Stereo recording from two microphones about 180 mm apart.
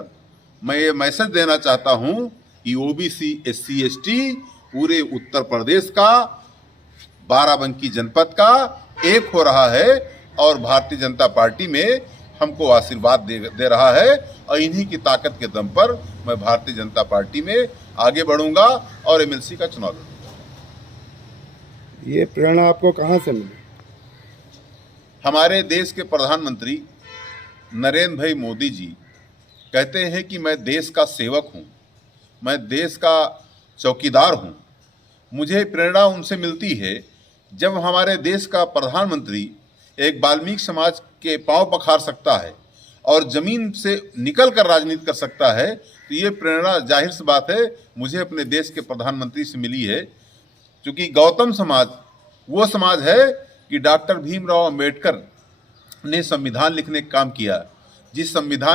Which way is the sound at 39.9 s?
10° right (ahead or behind).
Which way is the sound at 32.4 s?
15° right (ahead or behind).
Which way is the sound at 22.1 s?
60° right (ahead or behind).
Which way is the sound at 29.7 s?
10° right (ahead or behind).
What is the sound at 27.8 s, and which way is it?
A man's voice, 15° right (ahead or behind).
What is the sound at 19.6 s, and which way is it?
A man's voice, 15° right (ahead or behind).